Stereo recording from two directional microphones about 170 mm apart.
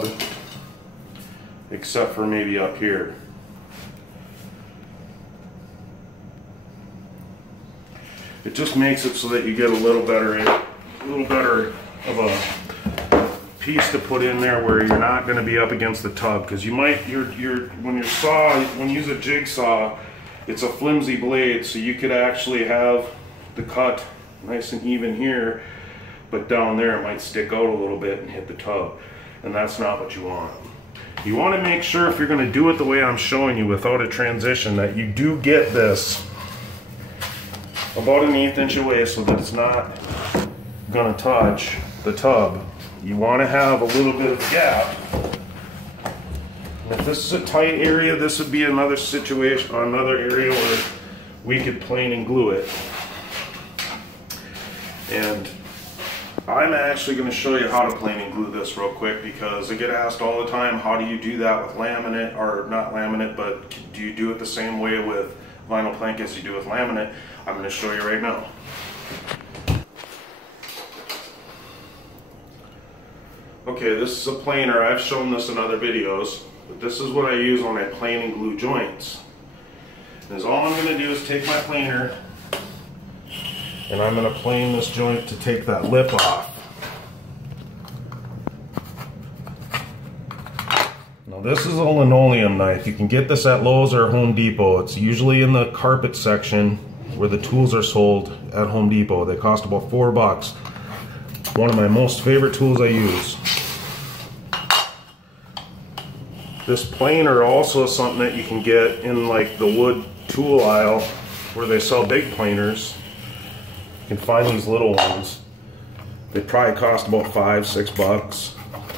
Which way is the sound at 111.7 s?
10° left (ahead or behind).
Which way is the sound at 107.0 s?
20° left (ahead or behind).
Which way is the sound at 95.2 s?
35° right (ahead or behind).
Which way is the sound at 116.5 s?
35° left (ahead or behind).